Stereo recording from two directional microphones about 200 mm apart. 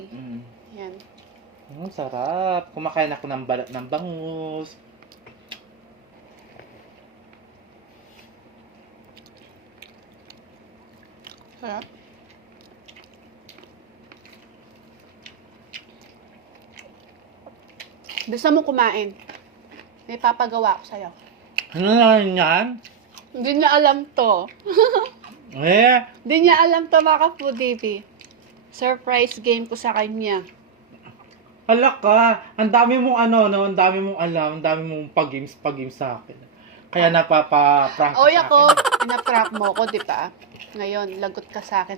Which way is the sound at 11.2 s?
50° right (ahead or behind).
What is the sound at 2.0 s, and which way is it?
Speech, 25° right (ahead or behind).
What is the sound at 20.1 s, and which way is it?
A woman's voice, 50° right (ahead or behind).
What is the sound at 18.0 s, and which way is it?
A woman's voice, 50° right (ahead or behind).